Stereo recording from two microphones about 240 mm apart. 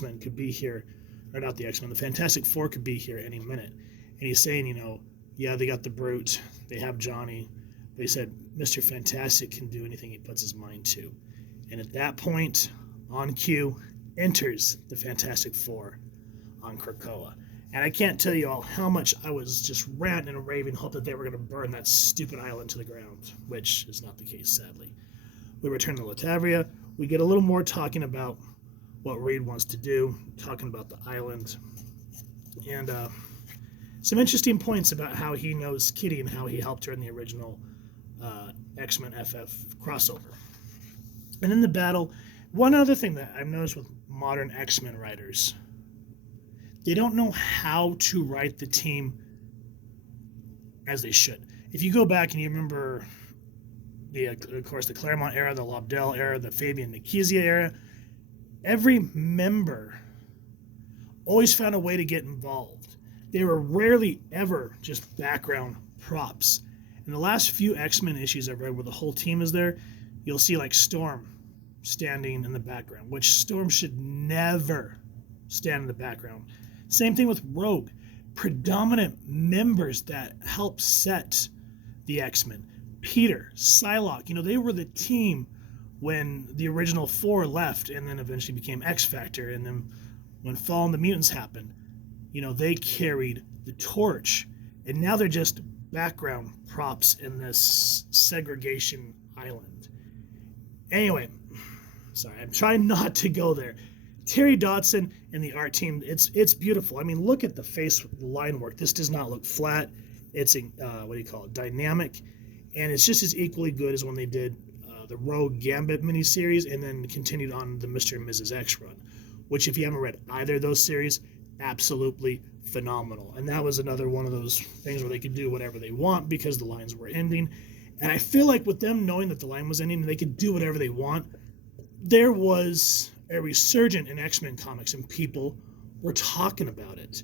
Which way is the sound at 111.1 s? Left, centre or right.
Centre.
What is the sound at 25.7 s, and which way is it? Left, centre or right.
Speech, centre.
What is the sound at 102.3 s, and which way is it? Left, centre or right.
Speech, centre.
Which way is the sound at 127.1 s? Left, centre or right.
Left.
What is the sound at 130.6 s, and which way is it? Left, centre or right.
Speech, left.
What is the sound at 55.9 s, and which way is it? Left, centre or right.
Speech, left.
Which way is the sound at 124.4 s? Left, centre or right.
Centre.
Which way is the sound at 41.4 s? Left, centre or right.
Centre.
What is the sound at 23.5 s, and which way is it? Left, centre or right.
Speech, centre.